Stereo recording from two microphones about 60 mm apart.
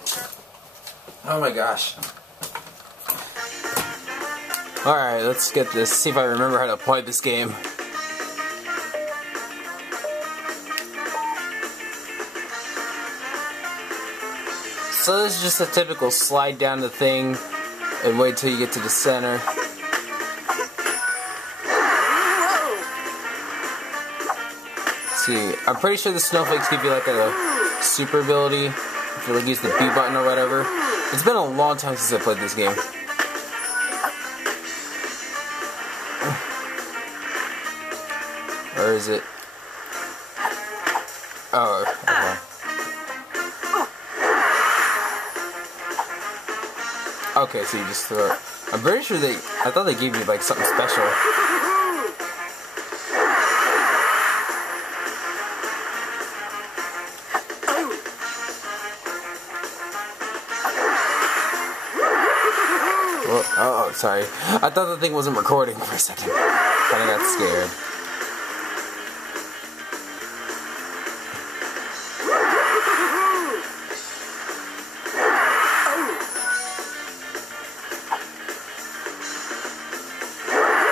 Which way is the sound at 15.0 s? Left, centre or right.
Right.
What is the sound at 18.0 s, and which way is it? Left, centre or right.
Speech, right.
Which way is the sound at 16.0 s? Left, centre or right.
Right.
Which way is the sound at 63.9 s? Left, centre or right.
Right.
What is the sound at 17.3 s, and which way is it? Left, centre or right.
Music, centre.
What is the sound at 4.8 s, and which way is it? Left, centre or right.
Speech, right.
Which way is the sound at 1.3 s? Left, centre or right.
Right.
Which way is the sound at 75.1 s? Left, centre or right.
Centre.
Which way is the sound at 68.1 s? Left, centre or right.
Centre.